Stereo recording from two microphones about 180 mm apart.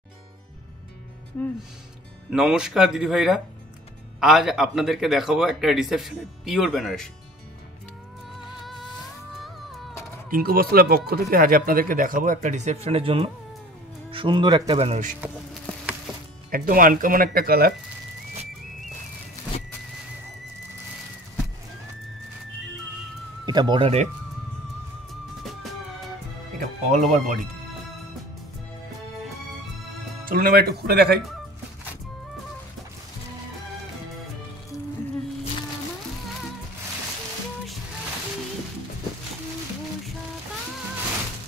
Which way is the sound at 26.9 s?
40° right (ahead or behind).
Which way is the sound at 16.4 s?
50° right (ahead or behind).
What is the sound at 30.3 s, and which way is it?
Speech, 55° right (ahead or behind).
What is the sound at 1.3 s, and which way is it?
Speech, 10° left (ahead or behind).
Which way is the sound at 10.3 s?
55° right (ahead or behind).